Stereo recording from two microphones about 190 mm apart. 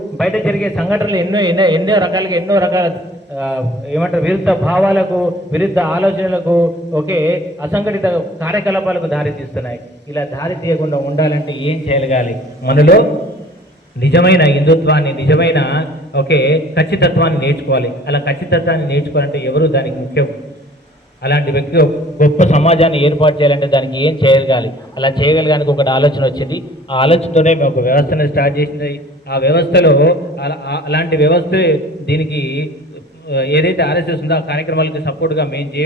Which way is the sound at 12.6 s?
55° left (ahead or behind).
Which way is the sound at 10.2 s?
20° left (ahead or behind).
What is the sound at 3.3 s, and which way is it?
A man's voice, 5° right (ahead or behind).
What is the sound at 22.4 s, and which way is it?
A man's voice, 35° left (ahead or behind).